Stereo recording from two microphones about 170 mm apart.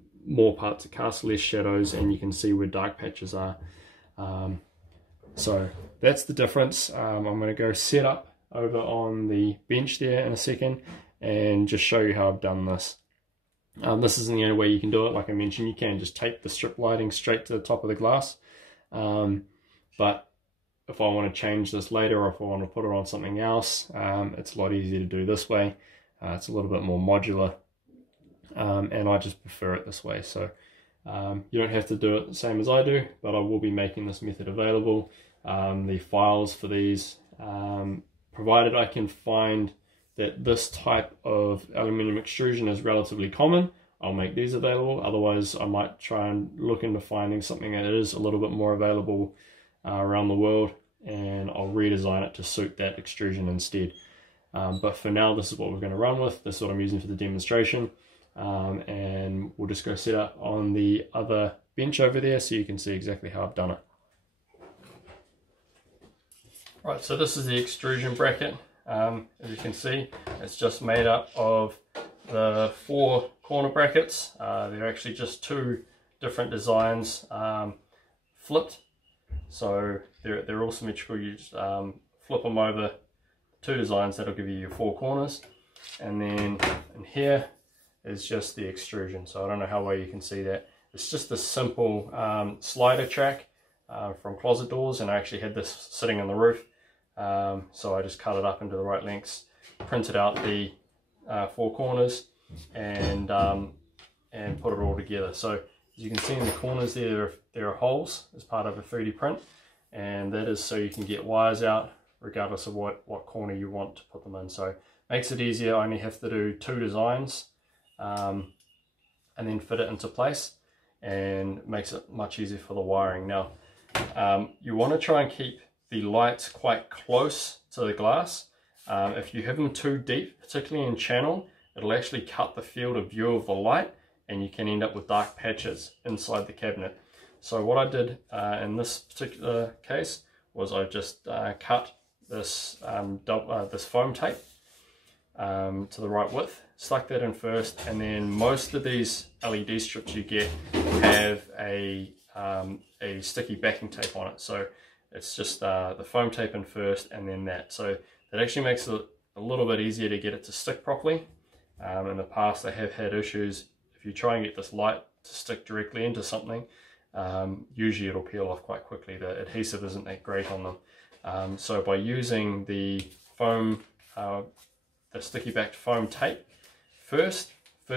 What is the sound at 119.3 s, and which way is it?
Speech, 5° right (ahead or behind).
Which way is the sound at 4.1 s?
45° right (ahead or behind).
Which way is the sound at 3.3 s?
35° right (ahead or behind).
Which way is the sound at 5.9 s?
50° right (ahead or behind).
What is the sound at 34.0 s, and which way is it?
Speech, 50° right (ahead or behind).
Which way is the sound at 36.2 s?
50° right (ahead or behind).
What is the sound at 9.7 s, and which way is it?
Speech, 50° right (ahead or behind).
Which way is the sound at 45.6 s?
50° right (ahead or behind).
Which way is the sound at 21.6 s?
45° right (ahead or behind).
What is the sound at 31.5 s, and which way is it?
Speech, 45° right (ahead or behind).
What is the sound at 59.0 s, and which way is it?
Speech, 45° right (ahead or behind).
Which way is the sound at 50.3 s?
35° right (ahead or behind).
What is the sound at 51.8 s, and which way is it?
Speech, 50° right (ahead or behind).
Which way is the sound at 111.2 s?
5° right (ahead or behind).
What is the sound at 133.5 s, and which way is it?
Speech, centre (ahead or behind).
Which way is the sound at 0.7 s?
15° right (ahead or behind).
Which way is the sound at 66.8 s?
5° right (ahead or behind).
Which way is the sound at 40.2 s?
50° right (ahead or behind).